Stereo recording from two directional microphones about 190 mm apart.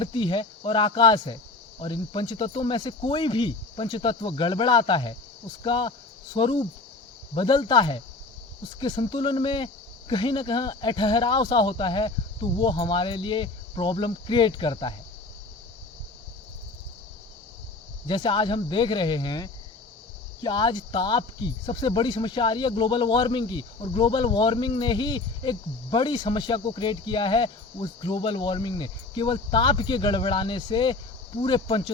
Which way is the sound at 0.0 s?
25° left (ahead or behind).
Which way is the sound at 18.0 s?
25° left (ahead or behind).